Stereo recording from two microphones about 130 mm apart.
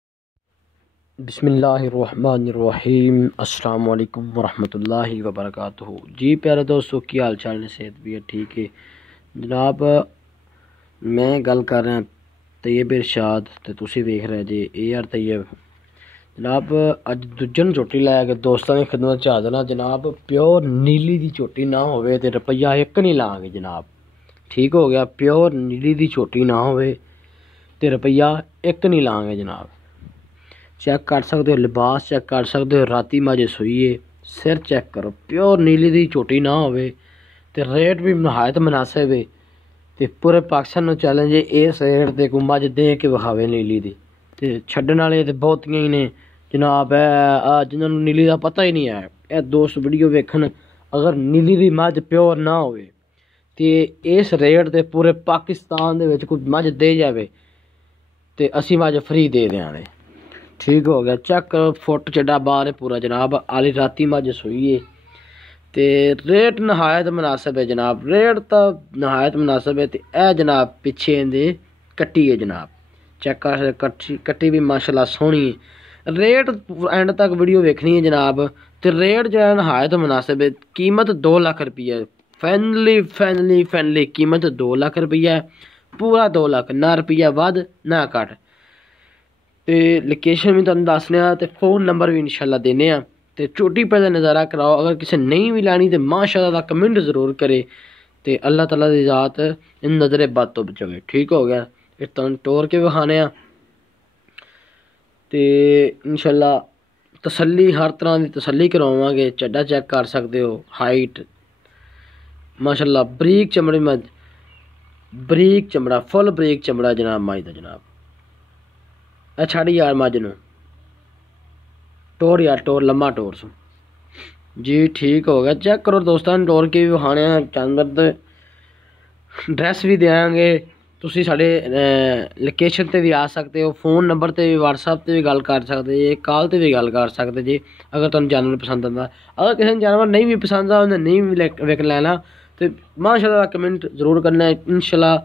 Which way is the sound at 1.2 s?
30° left (ahead or behind).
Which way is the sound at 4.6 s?
40° left (ahead or behind).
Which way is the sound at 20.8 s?
70° left (ahead or behind).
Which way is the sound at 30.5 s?
15° left (ahead or behind).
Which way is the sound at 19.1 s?
40° left (ahead or behind).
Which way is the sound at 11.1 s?
30° left (ahead or behind).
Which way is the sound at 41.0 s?
20° left (ahead or behind).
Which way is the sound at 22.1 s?
20° left (ahead or behind).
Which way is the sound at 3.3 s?
65° left (ahead or behind).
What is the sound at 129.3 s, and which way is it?
Speech, centre (ahead or behind).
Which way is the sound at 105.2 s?
10° right (ahead or behind).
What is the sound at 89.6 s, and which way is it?
Speech, 5° left (ahead or behind).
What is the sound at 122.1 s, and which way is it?
Speech, 15° right (ahead or behind).